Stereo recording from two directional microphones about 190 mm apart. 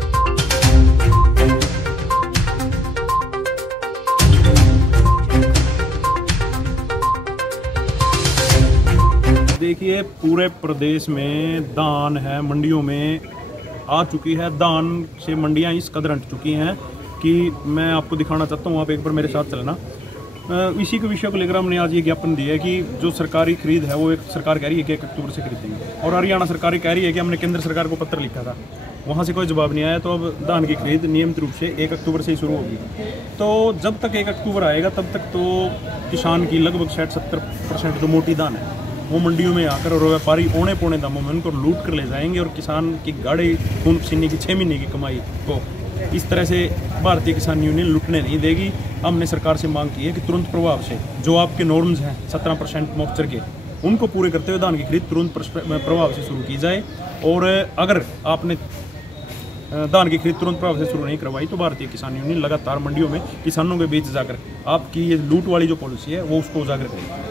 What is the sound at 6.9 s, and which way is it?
Music, centre (ahead or behind).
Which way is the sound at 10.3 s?
5° right (ahead or behind).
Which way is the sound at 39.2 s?
Centre (ahead or behind).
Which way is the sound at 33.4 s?
Centre (ahead or behind).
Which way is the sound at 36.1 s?
Centre (ahead or behind).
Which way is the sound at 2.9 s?
Centre (ahead or behind).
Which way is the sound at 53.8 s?
15° left (ahead or behind).